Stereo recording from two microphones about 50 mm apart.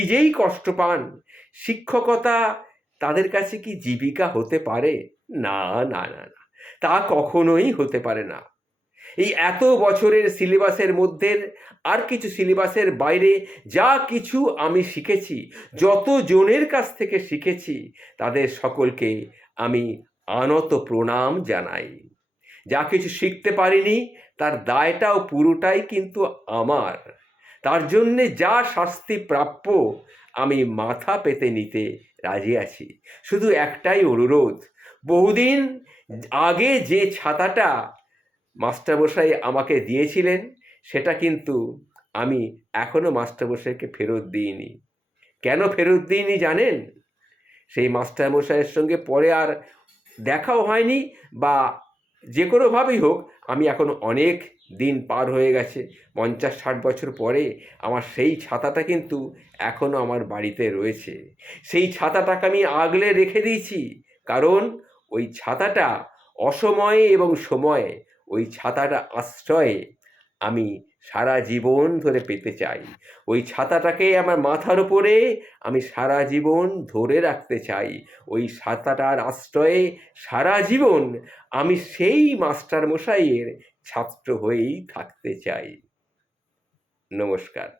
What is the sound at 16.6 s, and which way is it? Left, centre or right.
Speech, right.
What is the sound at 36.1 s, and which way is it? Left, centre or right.
Speech, centre.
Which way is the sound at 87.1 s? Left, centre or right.
Right.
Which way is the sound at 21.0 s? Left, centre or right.
Right.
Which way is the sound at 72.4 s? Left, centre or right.
Right.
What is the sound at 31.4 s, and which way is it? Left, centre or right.
Speech, right.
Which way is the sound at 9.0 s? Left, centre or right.
Right.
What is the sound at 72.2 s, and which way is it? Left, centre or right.
Speech, right.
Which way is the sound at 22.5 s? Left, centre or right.
Right.